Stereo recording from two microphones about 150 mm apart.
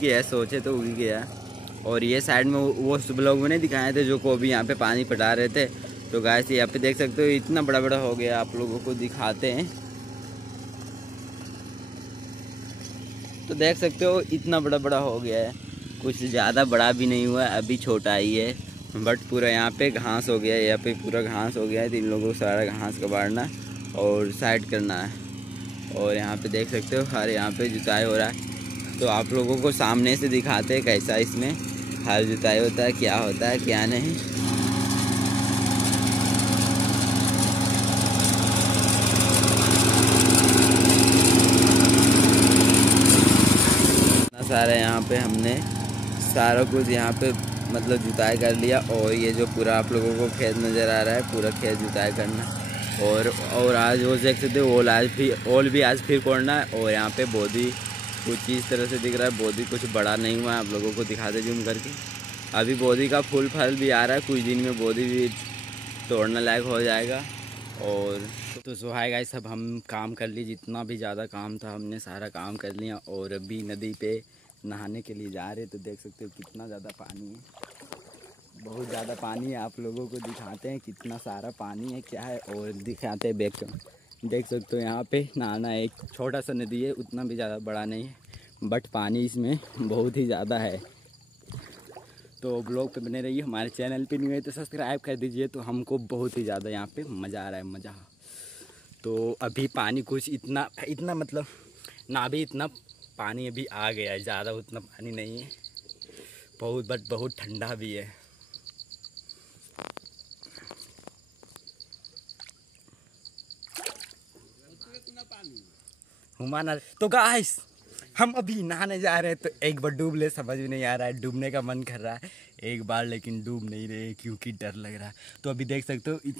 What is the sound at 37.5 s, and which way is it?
Lawn mower, 40° left (ahead or behind).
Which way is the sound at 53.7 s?
Centre (ahead or behind).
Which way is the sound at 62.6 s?
10° left (ahead or behind).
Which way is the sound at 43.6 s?
40° left (ahead or behind).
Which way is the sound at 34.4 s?
40° left (ahead or behind).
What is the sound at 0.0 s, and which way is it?
Speech, 5° left (ahead or behind).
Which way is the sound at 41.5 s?
30° left (ahead or behind).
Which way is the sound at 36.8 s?
40° left (ahead or behind).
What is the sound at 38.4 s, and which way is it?
Lawn mower, 15° left (ahead or behind).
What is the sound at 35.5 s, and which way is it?
Engine, 25° left (ahead or behind).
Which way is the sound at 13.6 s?
5° left (ahead or behind).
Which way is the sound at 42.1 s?
30° left (ahead or behind).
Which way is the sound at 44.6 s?
Centre (ahead or behind).